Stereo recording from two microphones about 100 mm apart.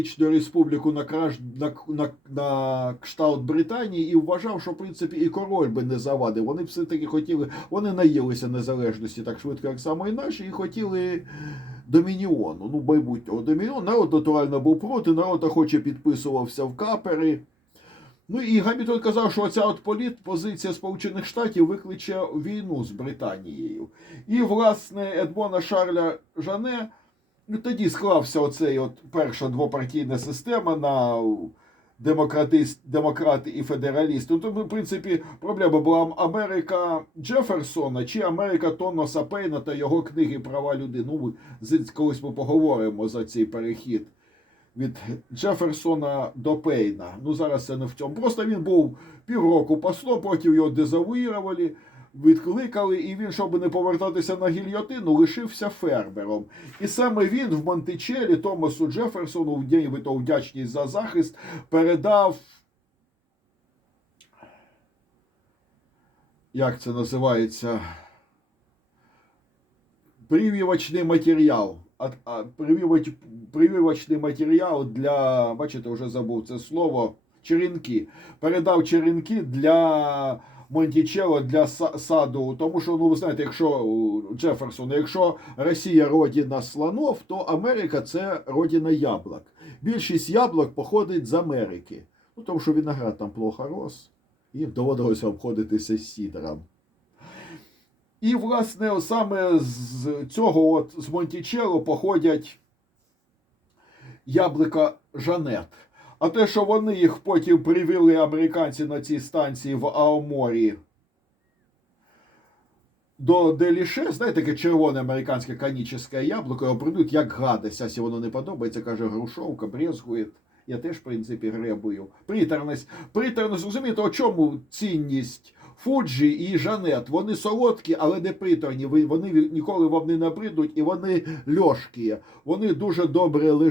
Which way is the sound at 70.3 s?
60° left (ahead or behind).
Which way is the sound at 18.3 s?
50° left (ahead or behind).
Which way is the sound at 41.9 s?
55° left (ahead or behind).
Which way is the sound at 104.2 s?
50° left (ahead or behind).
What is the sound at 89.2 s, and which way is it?
Speech, 65° left (ahead or behind).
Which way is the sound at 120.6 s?
55° left (ahead or behind).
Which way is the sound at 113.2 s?
55° left (ahead or behind).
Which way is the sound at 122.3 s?
55° left (ahead or behind).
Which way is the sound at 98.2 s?
55° left (ahead or behind).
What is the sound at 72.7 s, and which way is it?
Speech, 50° left (ahead or behind).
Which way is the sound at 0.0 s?
60° left (ahead or behind).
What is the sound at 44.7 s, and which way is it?
Speech, 55° left (ahead or behind).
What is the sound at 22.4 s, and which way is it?
Speech, 50° left (ahead or behind).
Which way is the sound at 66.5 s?
60° left (ahead or behind).